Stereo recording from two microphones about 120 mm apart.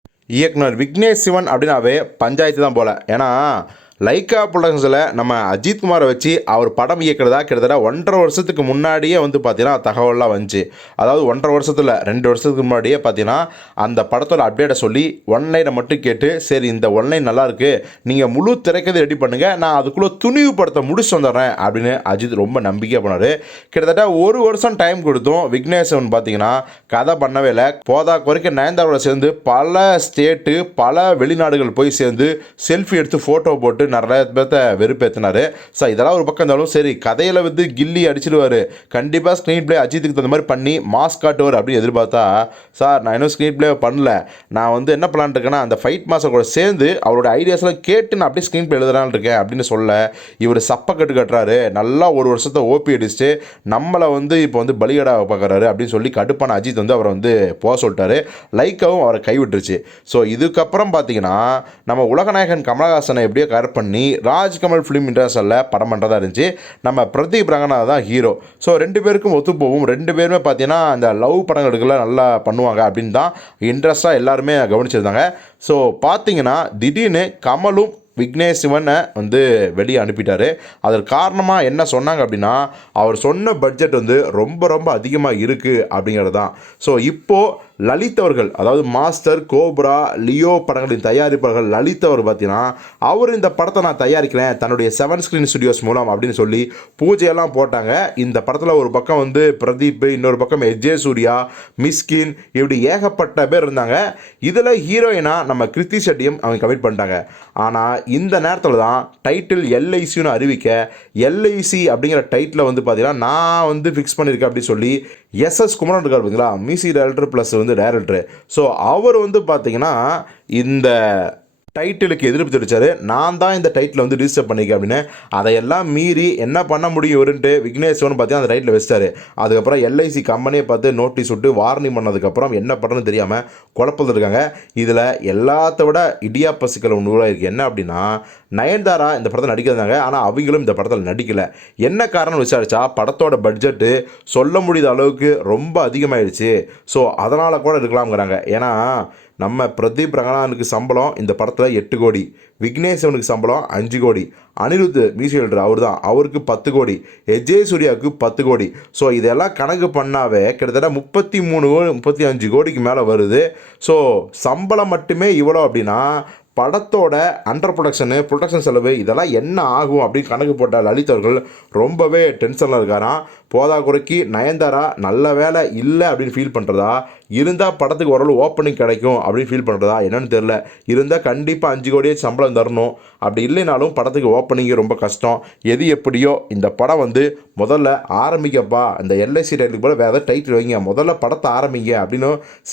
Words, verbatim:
இயக்குனர் விக்னேஷ் சிவன் அப்படின்னாவே பஞ்சாயத்து தான் போல். ஏன்னா லைக்கா ப்ரொடக்ஷன்ஸில் நம்ம அஜித் குமாரை வச்சு அவர் படம் இயக்கிறதா கிட்டத்தட்ட ஒன்றரை வருஷத்துக்கு முன்னாடியே வந்து பார்த்தீங்கன்னா தகவலாம் வந்துச்சு. அதாவது ஒன்றரை வருஷத்தில் ரெண்டு வருஷத்துக்கு முன்னாடியே பார்த்தீங்கன்னா அந்த படத்தோட அப்டேட்டை சொல்லி ஒன்லைனை மட்டும் கேட்டு, சரி இந்த ஒன்லைன் நல்லாயிருக்கு, நீங்கள் முழு திரைக்கதை ரெடி பண்ணுங்கள், நான் அதுக்குள்ளே துணிவு படத்தை முடிச்சு வந்துடுறேன் அப்படின்னு அஜித் ரொம்ப நம்பிக்கையாக போனார். கிட்டத்தட்ட ஒரு வருஷம் டைம் கொடுத்தும் விக்னேஷன் பார்த்தீங்கன்னா கதை பண்ணவே இல்லை. போதா குறைக்க நயன்தாரோட சேர்ந்து பல ஸ்டேட்டு பல வெளிநாடுகள் போய் சேர்ந்து செல்ஃபி எடுத்து ஃபோட்டோ போட்டு நிறைய பேர்த்த வெறுப்பேற்றினார். ஸோ இதெல்லாம் ஒரு பக்கம் இருந்தாலும் சரி, கதையில் வந்து கில்லி அடிச்சிடுவார், கண்டிப்பாக ஸ்க்ரீன் பிளே அஜித்துக்கு தகுந்த மாதிரி பண்ணி மாஸ் காட்டுவார் அப்படின்னு எதிர்பார்த்தா, சார் நான் இன்னும் ஸ்க்ரீன் பிளே பண்ணல, நான் வந்து என்ன பிளான் இருக்கேன்னா அந்த ஃபைட் மாஸ்டர் கூட சேர்ந்து அவரோட ஐடியாஸ்லாம் கேட்டு நான் அப்படியே ஸ்க்ரீன் பிளே எழுதுறான்னு இருக்கேன் அப்படின்னு சொல்ல இவர் சப்ப கட்டு கட்டுறாரு. நல்லா ஒரு வருஷத்தை ஓபி அடிச்சுட்டு நம்மளை வந்து இப்போ வந்து பலிகடா பார்க்குறாரு அப்படின்னு சொல்லி கடுப்பான அஜித் வந்து அவரை வந்து போக சொல்லிட்டாரு. லைக்காவும் அவரை கைவிட்டுருச்சு. ஸோ இதுக்கப்புறம் பார்த்தீங்கன்னா நம்ம உலகநாயகன் கமலஹாசனை எப்படியோ கரெக்ட் பண்ணி ராஜ்கமல் ஃபிலிம் இண்டஸ்ட்ரியில் படம் பண்ணுறதா இருந்துச்சு. நம்ம பிரதீப் ரங்கநாத் தான் ஹீரோ. ஸோ ரெண்டு பேருக்கும் ஒத்து போகும். ரெண்டு பேருமே பார்த்தீங்கன்னா அந்த லவ் படங்களுக்குலாம் நல்லா பண்ணுவாங்க அப்படின்னு தான் இன்ட்ரெஸ்ட்டாக எல்லாருமே கவனிச்சிருந்தாங்க. ஸோ பார்த்தீங்கன்னா திடீர்னு கமலும் விக்னேஷ் சிவனை வந்து வெளியே அனுப்பிட்டார். அதற்கு காரணமாக என்ன சொன்னாங்க அப்படின்னா, அவர் சொன்ன பட்ஜெட் வந்து ரொம்ப ரொம்ப அதிகமாக இருக்குது அப்படிங்கிறது தான். ஸோ இப்போது லலித் அவர்கள், அதாவது மாஸ்டர், கோப்ரா, லியோ படங்களின் தயாரிப்பாளர்கள் லலித் அவர் பார்த்தீங்கன்னா அவர் இந்த படத்தை நான் தயாரிக்கிறேன் தன்னுடைய செவன் ஸ்க்ரீன் ஸ்டுடியோஸ் மூலம் அப்படின்னு சொல்லி பூஜையெல்லாம் போட்டாங்க. இந்த படத்தில் ஒரு பக்கம் வந்து பிரதீப், இன்னொரு பக்கம் எஜே சூர்யா, மிஸ்கின், இப்படி ஏகப்பட்ட பேர் இருந்தாங்க. இதில் ஹீரோயினாக நம்ம கிருத்தி செட்டியும் அவங்க கமிட் பண்ணிட்டாங்க. ஆனால் இந்த நேரத்தில் தான் டைட்டில் எல்ஐசின்னு அறிவிக்க, எல்ஐசி அப்படிங்கிற டைட்டில் வந்து பார்த்தீங்கன்னா நான் வந்து ஃபிக்ஸ் பண்ணியிருக்கேன் அப்படின்னு சொல்லி எஸ் எஸ் குமரன் இருக்கார் பார்த்தீங்களா, மியூசிக் டைரக்டர் ப்ளஸ் வந்து டைரக்டர். ஸோ அவர் வந்து பார்த்தீங்கன்னா இந்த டைட்டிலுக்கு எதிர்ப்பு தெரிவித்தார். நான் தான் இந்த டைட்டில் வந்து ரிஜிஸ்டர் பண்ணிக்க அப்படின்னு. அதையெல்லாம் மீறி என்ன பண்ண முடியும் இவருன்ட்டு விக்னேஸ்வரன் பார்த்தீங்கன்னா அந்த டைட்டில் வச்சிட்டாரு. அதுக்கப்புறம் எல்ஐசி கம்பெனியை பார்த்து நோட்டீஸ் விட்டு வார்னிங் பண்ணதுக்கப்புறம் என்ன பண்ணுறதுன்னு தெரியாமல் குழப்பத்தில் இருக்காங்க. இதில் எல்லாத்த விட இடியாப்ப சிக்கல் ஒன்று உருவாயிருக்கு. என்ன அப்படின்னா, நயன்தாரா இந்த படத்தில் நடிக்கிறாங்க, ஆனால் அவங்களும் இந்த படத்தில் நடிக்கலை. என்ன காரணம் விசாரிச்சா படத்தோட பட்ஜெட்டு சொல்ல முடியாத அளவுக்கு ரொம்ப அதிகமாகிடுச்சு. ஸோ அதனால் கூட இருக்கலாம்ங்கிறாங்க. ஏன்னா நம்ம பிரதீப் ரங்கநாதனுக்கு சம்பளம் இந்த படத்தில் எட்டு கோடி, விக்னேஸ்வனுக்கு சம்பளம் அஞ்சு கோடி, அனிருத் மியூசிக் டைரக்டர் அவர் தான், அவருக்கு பத்து கோடி, எஜே சூர்யாவுக்கு பத்து கோடி. ஸோ இதெல்லாம் கணக்கு பண்ணாவே கிட்டத்தட்ட முப்பத்தி மூணு கோடி முப்பத்தி அஞ்சு கோடிக்கு மேலே வருது. ஸோ சம்பளம் மட்டுமே இவ்வளோ அப்படின்னா படத்தோட அண்டர் ப்ரொடக்ஷனு, ப்ரொடக்ஷன் செலவு இதெல்லாம் என்ன ஆகும் அப்படின்னு கணக்கு போட்ட லலித் அவர்கள் ரொம்பவே டென்ஷனில் இருக்காராம். போதா குறைக்கு நயன்தாரா நல்ல வேலை இல்லை அப்படின்னு ஃபீல் பண்ணுறதா, இருந்தால் படத்துக்கு ஓரளவு ஓப்பனிங் கிடைக்கும் அப்படின்னு ஃபீல் பண்ணுறதா என்னென்னு தெரில. இருந்தால் கண்டிப்பாக அஞ்சு கோடியே சம்பளம் தரணும், அப்படி இல்லைனாலும் படத்துக்கு ஓப்பனிங்கு ரொம்ப கஷ்டம். எது எப்படியோ இந்த படம் வந்து முதல்ல ஆரம்பிக்கப்பா, இந்த எல்ஐசி டைட்டிலுக்கு போல வேறு ஏதாவது டைட்டில் வைங்க, முதல்ல படத்தை ஆரம்பிங்க அப்படின்னு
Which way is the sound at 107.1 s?
30° left (ahead or behind).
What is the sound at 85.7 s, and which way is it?
Speech, 25° left (ahead or behind).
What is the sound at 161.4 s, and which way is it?
Speech, 10° left (ahead or behind).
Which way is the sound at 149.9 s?
30° left (ahead or behind).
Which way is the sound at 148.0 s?
15° left (ahead or behind).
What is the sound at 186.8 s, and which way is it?
A man's voice, 5° right (ahead or behind).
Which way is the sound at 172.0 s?
40° left (ahead or behind).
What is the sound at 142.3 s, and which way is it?
Speech, 5° left (ahead or behind).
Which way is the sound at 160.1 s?
25° left (ahead or behind).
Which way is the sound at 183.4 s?
20° left (ahead or behind).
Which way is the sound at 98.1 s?
25° left (ahead or behind).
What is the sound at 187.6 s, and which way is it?
Speech, 30° left (ahead or behind).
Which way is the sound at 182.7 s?
10° left (ahead or behind).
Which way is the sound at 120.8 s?
10° left (ahead or behind).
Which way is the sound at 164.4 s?
25° left (ahead or behind).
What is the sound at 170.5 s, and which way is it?
Speech, 45° left (ahead or behind).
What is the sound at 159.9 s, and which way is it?
Speech, 15° left (ahead or behind).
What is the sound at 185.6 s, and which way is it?
Speech, 10° right (ahead or behind).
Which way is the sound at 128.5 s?
20° left (ahead or behind).